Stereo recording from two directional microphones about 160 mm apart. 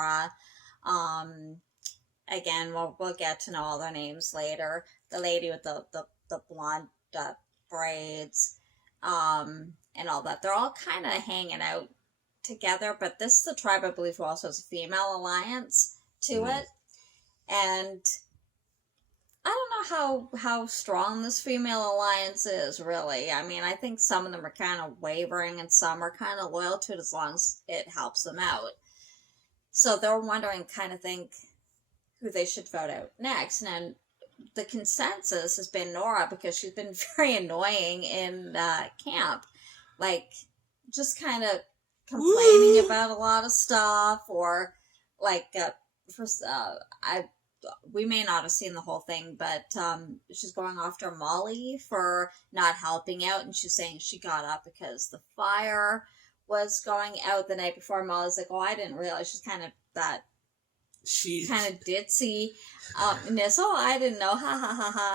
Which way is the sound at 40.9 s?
15° right (ahead or behind).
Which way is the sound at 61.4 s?
15° right (ahead or behind).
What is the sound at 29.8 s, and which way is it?
Speech, 15° right (ahead or behind).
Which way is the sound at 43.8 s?
10° right (ahead or behind).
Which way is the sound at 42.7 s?
15° right (ahead or behind).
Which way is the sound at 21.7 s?
15° right (ahead or behind).